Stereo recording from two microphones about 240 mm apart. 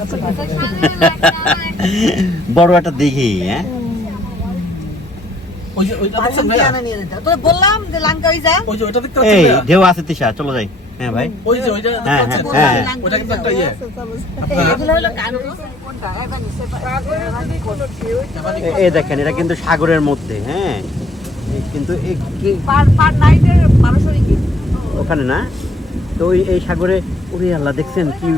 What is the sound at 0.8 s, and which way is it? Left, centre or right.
A man's voice, centre.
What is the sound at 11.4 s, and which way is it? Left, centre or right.
Speech, left.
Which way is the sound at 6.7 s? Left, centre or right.
Centre.